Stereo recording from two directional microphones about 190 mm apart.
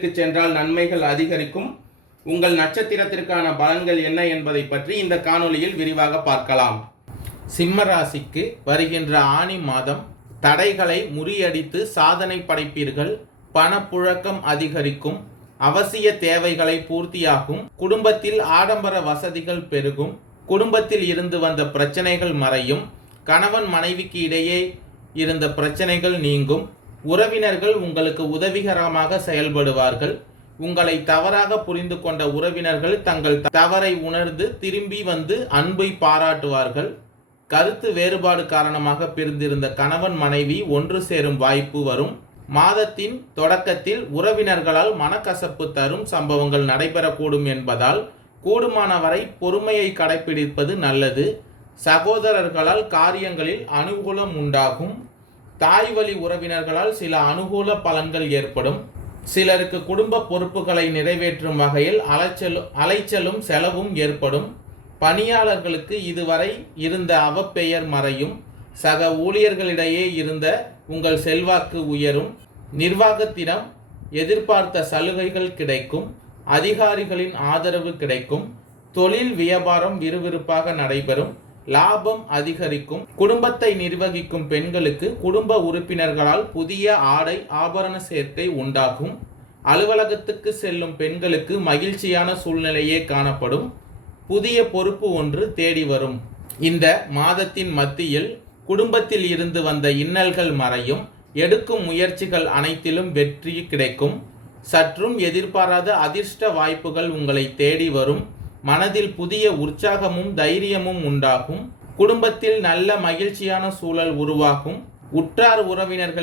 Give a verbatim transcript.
சென்றால் நன்மைகள் அதிகரிக்கும். உங்கள் நட்சத்திரத்திற்கான பலன்கள் என்ன என்பதை பற்றி இந்த காணொளியில் விரிவாக பார்க்கலாம். சிம்ம ராசிக்கு வருகின்ற ஆனி மாதம் தடைகளை முறியடித்து சாதனை படைப்பீர்கள். பணப்புழக்கம் அதிகரிக்கும். அவசிய தேவைகளை பூர்த்தியாகும். குடும்பத்தில் ஆடம்பர வசதிகள் பெருகும். குடும்பத்தில் இருந்து வந்த பிரச்சனைகள் மறையும். கணவன் மனைவிக்கு இடையே இருந்த பிரச்சனைகள் நீங்கும். உறவினர்கள் உங்களுக்கு உதவிகரமாக செயல்படுவார்கள். உங்களை தவறாக புரிந்து கொண்ட உறவினர்கள் தங்கள் தவறை உணர்ந்து திரும்பி வந்து அன்பை பாராட்டுவார்கள். கருத்து வேறுபாடு காரணமாக பிரிந்திருந்த கணவன் மனைவி ஒன்று சேரும் வாய்ப்பு வரும். மாதத்தின் தொடக்கத்தில் உறவினர்களால் மனக்கசப்பு தரும் சம்பவங்கள் நடைபெறக்கூடும் என்பதால் கூடுமானவரை பொறுமையை கடைபிடிப்பது நல்லது. சகோதரர்களால் காரியங்களில் அனுகூலம் உண்டாகும். தாய் வழி உறவினர்களால் சில அனுகூல பலன்கள் ஏற்படும். சிலருக்கு குடும்ப பொறுப்புகளை நிறைவேற்றும் வகையில் அலைச்சலும் அலைச்சலும் செலவும் ஏற்படும். பணியாளர்களுக்கு இதுவரை இருந்த அவப்பெயர் மறையும். சக ஊழியர்களிடையே இருந்த உங்கள் செல்வாக்கு உயரும். நிர்வாகத்திடம் எதிர்பார்த்த சலுகைகள் கிடைக்கும். அதிகாரிகளின் ஆதரவு கிடைக்கும். தொழில் வியாபாரம் விறுவிறுப்பாக நடைபெறும். லாபம் அதிகரிக்கும். குடும்பத்தை நிர்வகிக்கும் பெண்களுக்கு குடும்ப உறுப்பினர்களால் புதிய ஆடை ஆபரண சேர்க்கை உண்டாகும். அலுவலகத்துக்கு செல்லும் பெண்களுக்கு மகிழ்ச்சியான சூழ்நிலையே காணப்படும். புதிய பொறுப்பு ஒன்று தேடி வரும். இந்த மாதத்தின் மத்தியில் குடும்பத்தில் இருந்து வந்த இன்னல்கள் மறையும். எடுக்கும் முயற்சிகள் அனைத்திலும் வெற்றி கிடைக்கும். சற்றும் எதிர்பாராத அதிர்ஷ்ட வாய்ப்புகள் உங்களை தேடி வரும். மனதில் புதிய உற்சாகமும் தைரியமும் உண்டாகும். குடும்பத்தில் நல்ல மகிழ்ச்சியான சூழல் உருவாகும். உற்றார் உறவினர்கள்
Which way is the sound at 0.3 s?
45° left (ahead or behind).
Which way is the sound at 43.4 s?
40° left (ahead or behind).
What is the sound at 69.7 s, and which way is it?
A man's voice, 40° left (ahead or behind).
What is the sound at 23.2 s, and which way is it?
Speech, 45° left (ahead or behind).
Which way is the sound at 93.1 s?
45° left (ahead or behind).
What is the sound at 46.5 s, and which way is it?
Speech, 40° left (ahead or behind).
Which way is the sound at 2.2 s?
45° left (ahead or behind).